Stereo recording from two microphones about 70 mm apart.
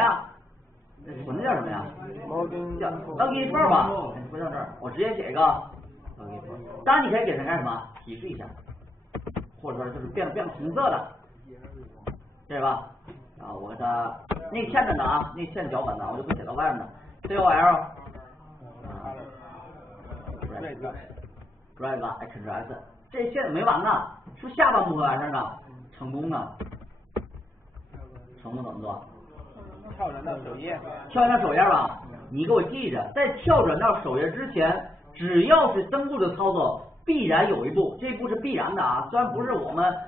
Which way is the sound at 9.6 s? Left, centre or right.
Centre.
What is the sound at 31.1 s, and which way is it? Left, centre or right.
A man's voice, centre.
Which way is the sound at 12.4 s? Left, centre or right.
Centre.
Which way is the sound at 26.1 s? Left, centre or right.
Centre.